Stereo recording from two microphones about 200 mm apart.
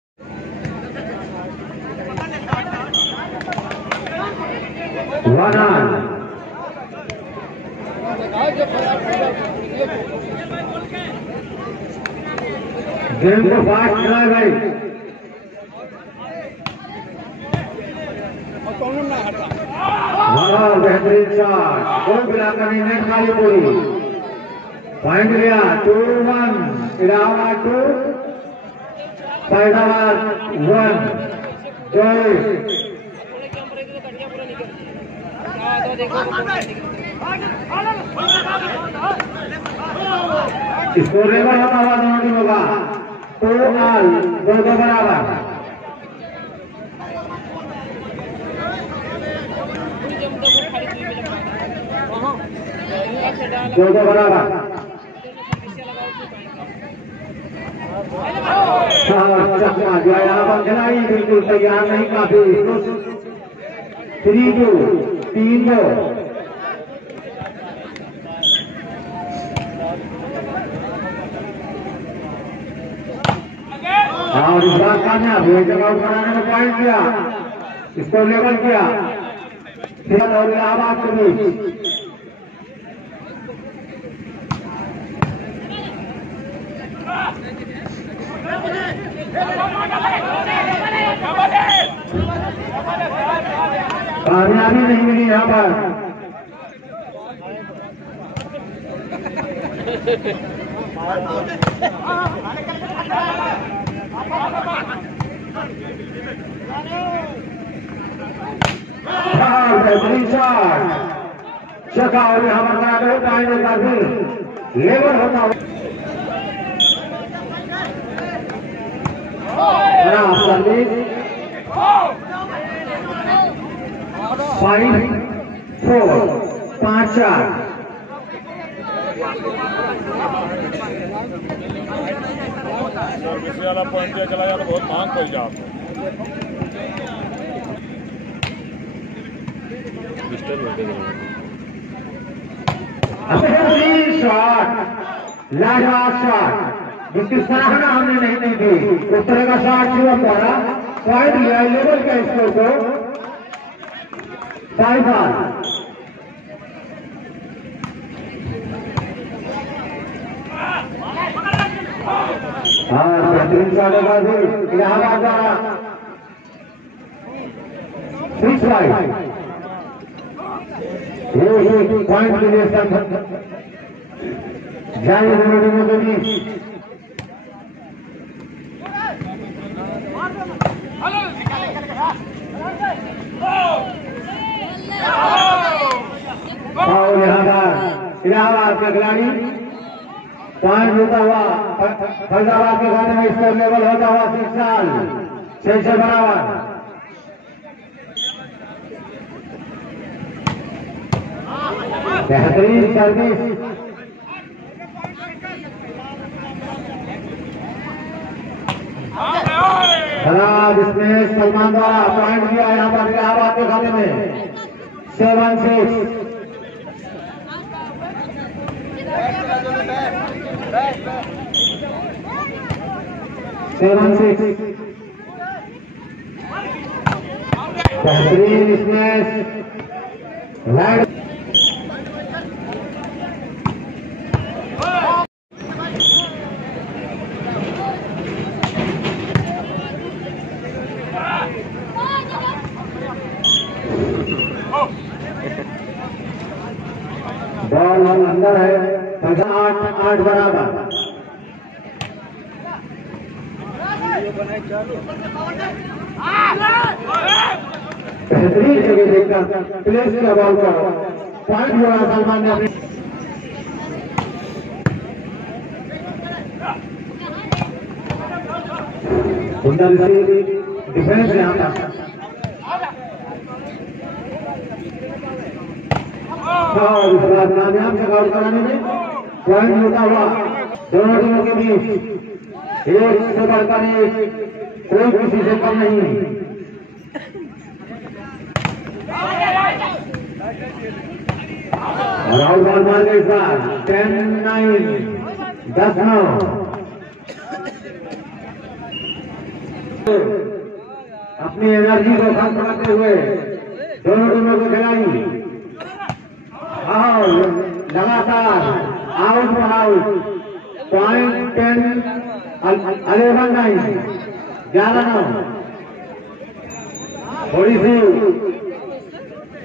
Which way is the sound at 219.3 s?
50° left (ahead or behind).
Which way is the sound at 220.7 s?
5° left (ahead or behind).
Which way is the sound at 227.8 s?
10° right (ahead or behind).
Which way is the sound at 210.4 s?
15° left (ahead or behind).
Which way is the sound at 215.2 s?
15° left (ahead or behind).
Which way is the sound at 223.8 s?
15° left (ahead or behind).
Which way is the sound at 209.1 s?
Centre (ahead or behind).